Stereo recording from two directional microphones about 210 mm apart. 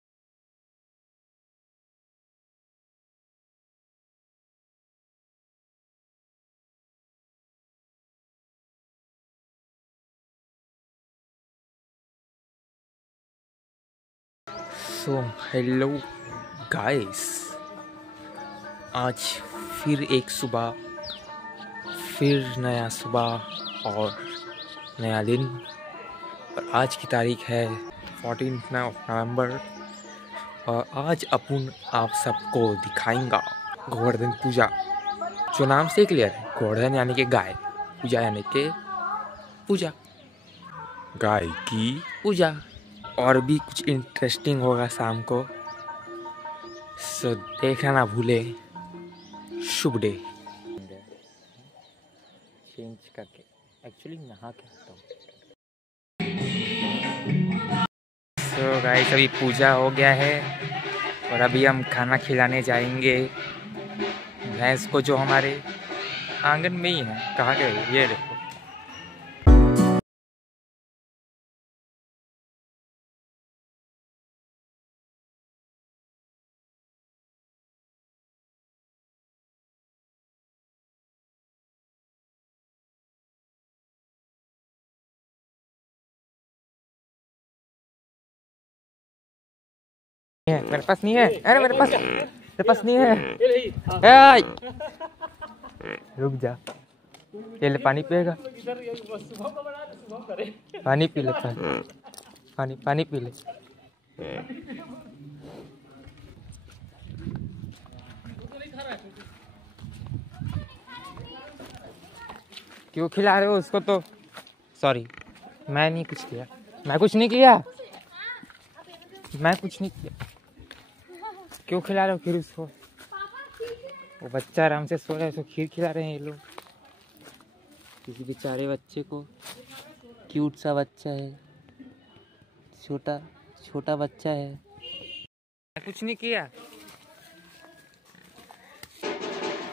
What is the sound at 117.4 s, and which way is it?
Speech, 15° right (ahead or behind).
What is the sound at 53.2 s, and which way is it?
A man's voice, centre (ahead or behind).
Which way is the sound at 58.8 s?
5° right (ahead or behind).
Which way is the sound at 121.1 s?
20° left (ahead or behind).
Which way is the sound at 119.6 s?
Centre (ahead or behind).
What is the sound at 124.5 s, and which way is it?
Speech, 5° right (ahead or behind).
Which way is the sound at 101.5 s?
15° left (ahead or behind).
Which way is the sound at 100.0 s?
5° left (ahead or behind).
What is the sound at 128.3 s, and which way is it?
Speech, 20° right (ahead or behind).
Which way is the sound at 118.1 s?
30° right (ahead or behind).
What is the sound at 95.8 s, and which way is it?
A woman's voice, 5° left (ahead or behind).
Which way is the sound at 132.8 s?
15° right (ahead or behind).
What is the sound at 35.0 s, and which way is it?
Bird, 45° right (ahead or behind).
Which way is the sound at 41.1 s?
5° right (ahead or behind).